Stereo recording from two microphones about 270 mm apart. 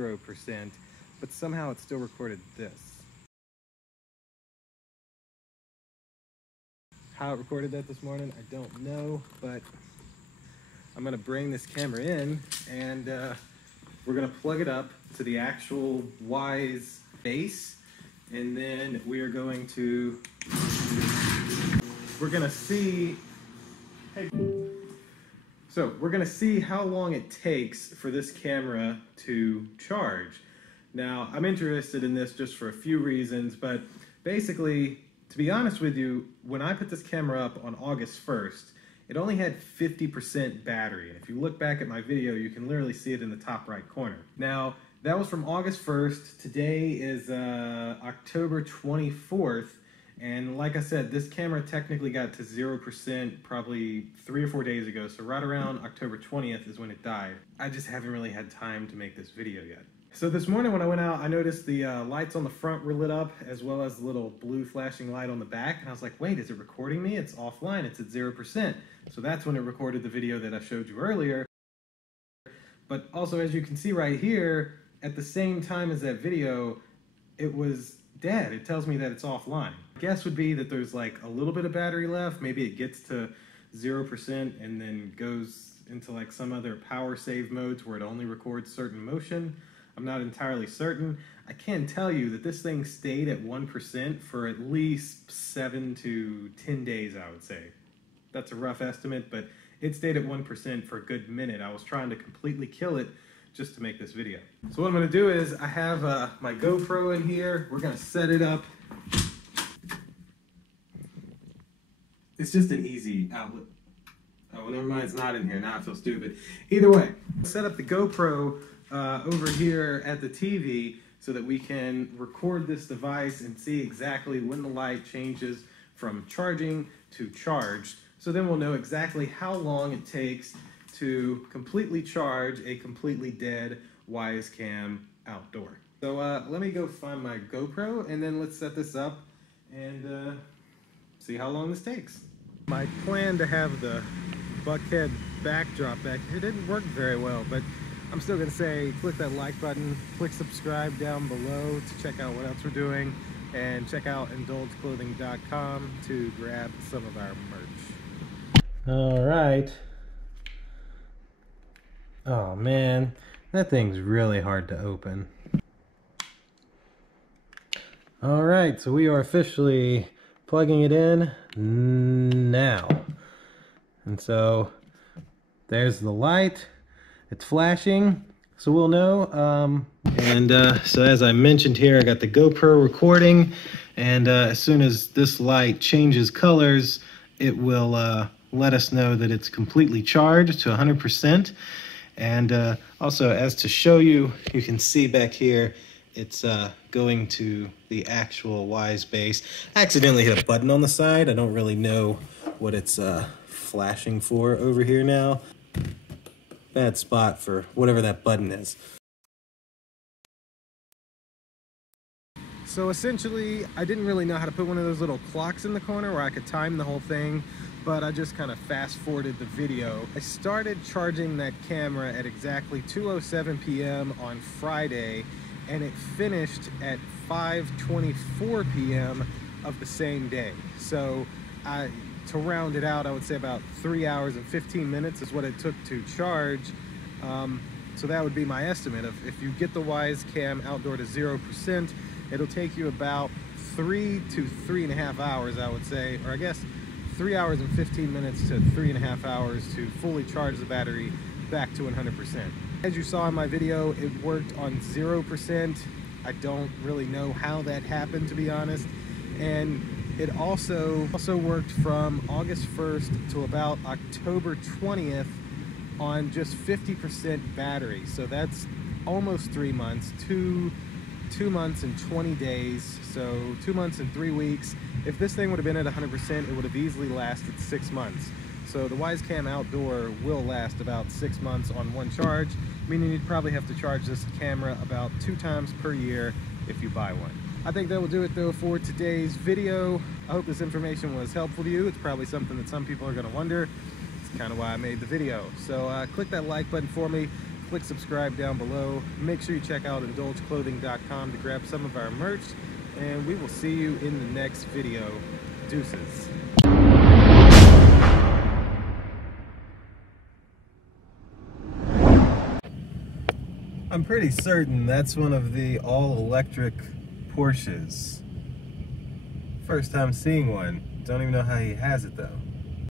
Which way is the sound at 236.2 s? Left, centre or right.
Centre.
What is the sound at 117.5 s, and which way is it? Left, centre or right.
Speech, centre.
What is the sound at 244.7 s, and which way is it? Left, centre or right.
Speech, centre.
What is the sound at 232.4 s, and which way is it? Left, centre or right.
Speech, centre.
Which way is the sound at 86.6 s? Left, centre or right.
Centre.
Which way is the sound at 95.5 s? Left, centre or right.
Centre.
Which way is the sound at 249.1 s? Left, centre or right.
Centre.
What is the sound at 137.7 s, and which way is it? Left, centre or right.
Speech, centre.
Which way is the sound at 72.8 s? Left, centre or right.
Centre.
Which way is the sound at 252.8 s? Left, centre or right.
Centre.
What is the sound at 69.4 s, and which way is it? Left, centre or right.
Speech, centre.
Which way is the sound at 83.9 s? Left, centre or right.
Centre.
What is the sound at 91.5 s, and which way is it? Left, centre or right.
Speech, centre.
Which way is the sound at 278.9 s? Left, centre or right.
Centre.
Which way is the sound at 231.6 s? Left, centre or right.
Centre.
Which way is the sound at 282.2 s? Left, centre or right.
Centre.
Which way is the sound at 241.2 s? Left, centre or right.
Centre.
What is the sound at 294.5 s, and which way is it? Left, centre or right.
Speech, centre.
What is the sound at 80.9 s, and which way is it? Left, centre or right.
Speech, centre.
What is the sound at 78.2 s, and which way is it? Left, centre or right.
Speech, centre.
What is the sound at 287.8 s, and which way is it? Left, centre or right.
Speech, centre.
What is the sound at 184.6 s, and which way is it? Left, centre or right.
Speech, centre.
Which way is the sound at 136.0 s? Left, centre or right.
Centre.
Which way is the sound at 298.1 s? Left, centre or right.
Centre.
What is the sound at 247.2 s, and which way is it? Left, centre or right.
Speech, centre.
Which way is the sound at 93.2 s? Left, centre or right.
Centre.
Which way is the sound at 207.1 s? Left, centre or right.
Left.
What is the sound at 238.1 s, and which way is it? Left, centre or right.
Speech, centre.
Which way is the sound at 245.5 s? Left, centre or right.
Centre.